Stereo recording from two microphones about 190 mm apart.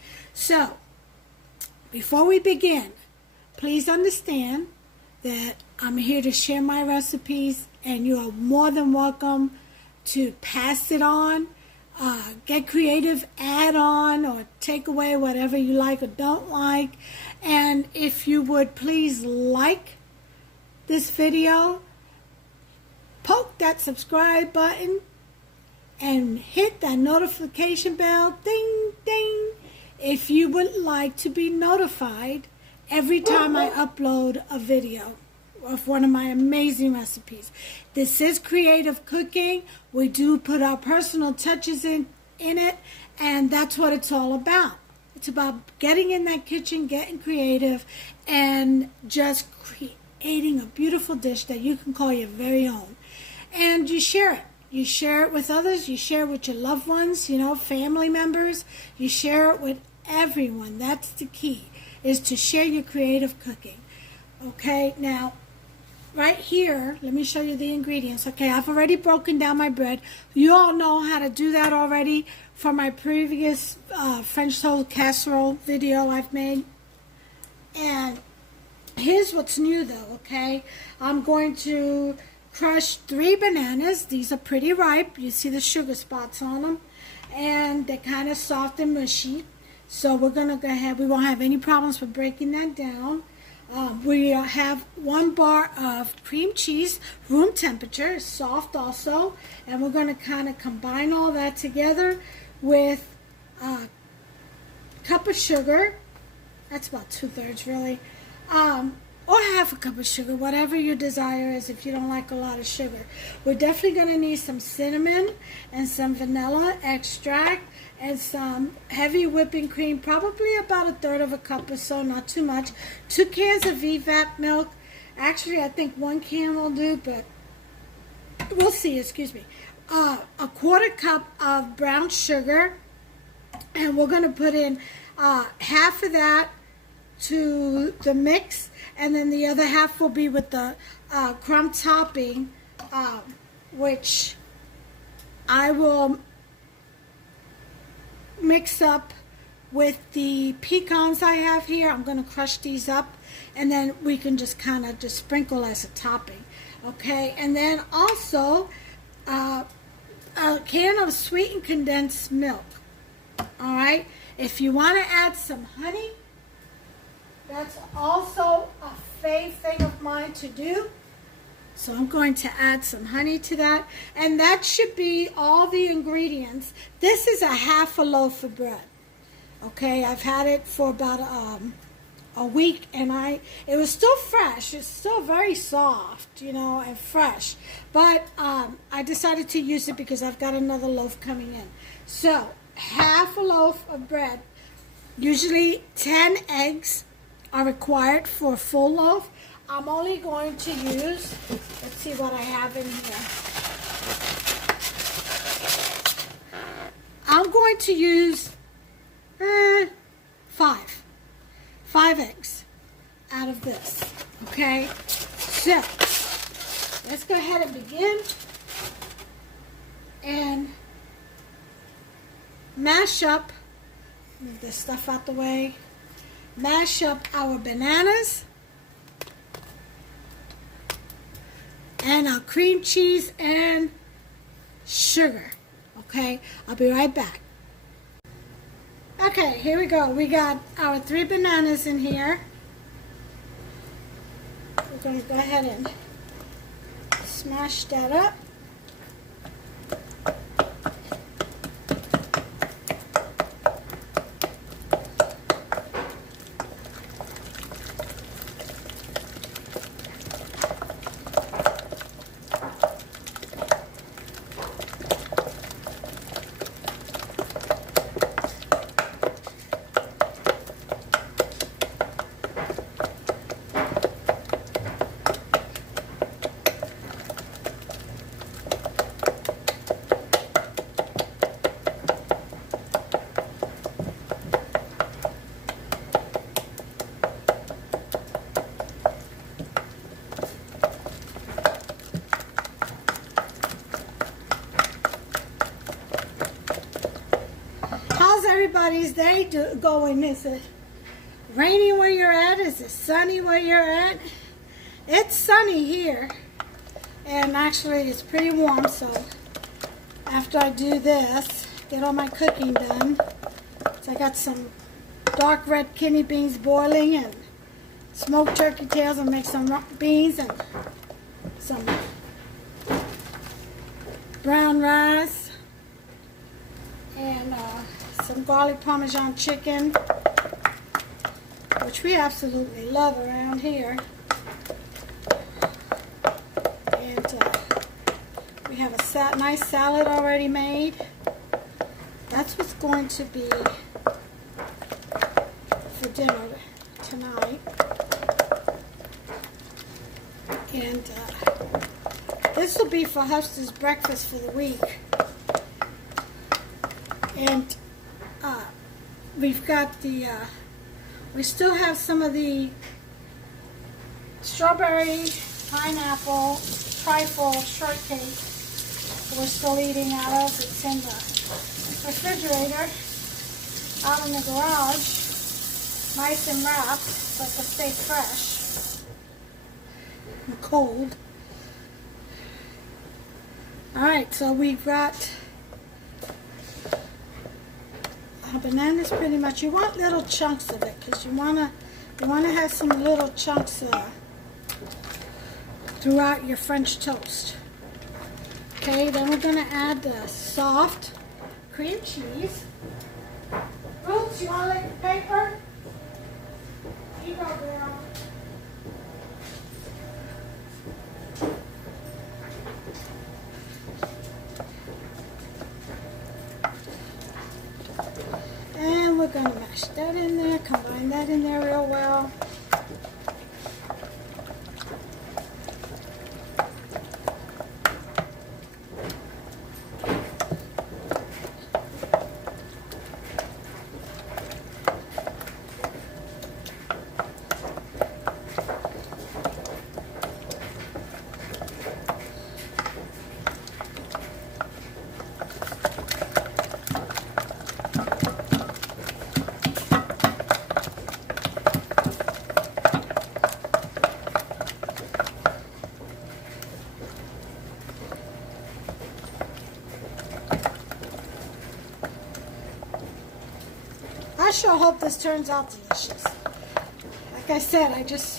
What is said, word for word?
So, before we begin, please understand that I'm here to share my recipes, and you are more than welcome to pass it on, uh, get creative, add on, or take away whatever you like or don't like. And if you would please like this video, poke that subscribe button, and hit that notification bell, ding, ding, if you would like to be notified every time I upload a video of one of my amazing recipes. This is creative cooking. We do put our personal touches in, in it, and that's what it's all about. It's about getting in that kitchen, getting creative, and just creating a beautiful dish that you can call your very own. And you share it. You share it with others. You share it with your loved ones, you know, family members. You share it with everyone. That's the key, is to share your creative cooking. Okay, now, right here, let me show you the ingredients. Okay, I've already broken down my bread. You all know how to do that already from my previous uh, French toast casserole video I've made. And here's what's new though, okay? I'm going to crush three bananas. These are pretty ripe. You see the sugar spots on them. And they're kind of soft and mushy. So we're going to go ahead. We won't have any problems with breaking that down. Um, we have one bar of cream cheese, room temperature, soft also. And we're going to kind of combine all that together with a cup of sugar. That's about two-thirds really. Um, or half a cup of sugar, whatever your desire is if you don't like a lot of sugar. We're definitely going to need some cinnamon and some vanilla extract and some heavy whipping cream, probably about a third of a cup or so, not too much. Two cans of V VAP milk. Actually, I think one can will do, but we'll see, excuse me. Uh, a quarter cup of brown sugar, and we're going to put in uh, half of that to the mix, and then the other half will be with the uh, crumb topping, um, which I will mix up with the pecans I have here. I'm going to crush these up, and then we can just kind of just sprinkle as a topping. Okay, and then also uh, a can of sweetened condensed milk. All right, if you want to add some honey, that's also a fave thing of mine to do. So I'm going to add some honey to that. And that should be all the ingredients. This is a half a loaf of bread. Okay, I've had it for about um, a week, and I it was still fresh. It's still very soft, you know, and fresh. But um, I decided to use it because I've got another loaf coming in. So half a loaf of bread. Usually ten eggs are required for a full loaf. I'm only going to use, let's see what I have in here. I'm going to use uh, five, five eggs out of this, okay? So, let's go ahead and begin and mash up, move this stuff out the way, mash up our bananas and our cream cheese and sugar. Okay, I'll be right back. Okay, here we go. We got our three bananas in here. We're going to go ahead and smash that up. Everybody's day do, going? Is it rainy where you're at? Is it sunny where you're at? It's sunny here, and actually it's pretty warm, so after I do this, get all my cooking done, so I got some dark red kidney beans boiling and smoked turkey tails, and make some beans and some brown rice and uh, some garlic parmesan chicken, which we absolutely love around here. And uh, we have a sa nice salad already made. That's what's going to be for dinner tonight. And uh, this will be for Hufster's breakfast for the week. And uh, we've got the, uh, we still have some of the strawberry, pineapple, trifle shortcake we're still eating out of. It's in the refrigerator out in the garage, nice and wrapped, but to stay fresh and cold. Alright, so we've got our bananas pretty much. You want little chunks of it because you wanna you wanna have some little chunks uh, throughout your French toast. Okay, then we're gonna add the soft cream cheese. Roots, you wanna lick the paper? Here you go, girl. And we're going to mash that in there, combine that in there real well. I sure hope this turns out delicious. Like I said, I just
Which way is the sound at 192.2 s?
50° left (ahead or behind).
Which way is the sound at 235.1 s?
60° left (ahead or behind).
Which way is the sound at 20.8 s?
40° left (ahead or behind).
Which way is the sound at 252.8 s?
10° left (ahead or behind).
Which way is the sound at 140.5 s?
60° left (ahead or behind).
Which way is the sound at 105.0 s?
55° left (ahead or behind).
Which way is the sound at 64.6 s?
50° left (ahead or behind).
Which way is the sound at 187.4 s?
50° left (ahead or behind).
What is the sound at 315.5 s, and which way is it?
A woman's voice, 65° left (ahead or behind).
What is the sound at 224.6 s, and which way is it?
A woman's voice, 45° left (ahead or behind).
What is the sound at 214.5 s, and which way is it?
A woman's voice, 55° left (ahead or behind).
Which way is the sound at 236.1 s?
45° left (ahead or behind).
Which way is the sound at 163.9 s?
60° left (ahead or behind).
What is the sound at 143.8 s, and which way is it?
Speech, 50° left (ahead or behind).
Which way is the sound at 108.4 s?
55° left (ahead or behind).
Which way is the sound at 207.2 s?
55° left (ahead or behind).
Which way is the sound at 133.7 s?
55° left (ahead or behind).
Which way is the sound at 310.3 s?
60° left (ahead or behind).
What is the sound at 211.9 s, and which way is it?
A woman's voice, 60° left (ahead or behind).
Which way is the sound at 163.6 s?
55° left (ahead or behind).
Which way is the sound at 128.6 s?
55° left (ahead or behind).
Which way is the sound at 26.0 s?
40° left (ahead or behind).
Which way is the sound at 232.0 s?
60° left (ahead or behind).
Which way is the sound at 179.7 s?
55° left (ahead or behind).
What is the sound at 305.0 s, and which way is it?
A woman's voice, 65° left (ahead or behind).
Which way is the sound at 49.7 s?
40° left (ahead or behind).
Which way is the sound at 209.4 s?
60° left (ahead or behind).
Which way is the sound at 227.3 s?
55° left (ahead or behind).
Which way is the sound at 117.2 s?
55° left (ahead or behind).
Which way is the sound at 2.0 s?
50° left (ahead or behind).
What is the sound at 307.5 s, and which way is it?
A woman's voice, 60° left (ahead or behind).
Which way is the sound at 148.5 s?
60° left (ahead or behind).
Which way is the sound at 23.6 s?
40° left (ahead or behind).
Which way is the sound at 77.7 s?
60° left (ahead or behind).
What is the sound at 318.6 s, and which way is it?
A woman's voice, 65° left (ahead or behind).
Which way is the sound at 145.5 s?
60° left (ahead or behind).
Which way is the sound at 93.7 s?
50° left (ahead or behind).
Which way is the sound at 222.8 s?
55° left (ahead or behind).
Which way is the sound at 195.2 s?
60° left (ahead or behind).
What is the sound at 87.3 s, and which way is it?
A woman's voice, 60° left (ahead or behind).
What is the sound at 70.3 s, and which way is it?
Speech, 40° left (ahead or behind).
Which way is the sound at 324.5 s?
60° left (ahead or behind).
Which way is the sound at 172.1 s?
60° left (ahead or behind).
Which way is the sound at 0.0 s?
60° left (ahead or behind).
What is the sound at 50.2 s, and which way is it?
A woman's voice, 45° left (ahead or behind).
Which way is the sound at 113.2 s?
50° left (ahead or behind).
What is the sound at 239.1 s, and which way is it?
A woman's voice, 65° left (ahead or behind).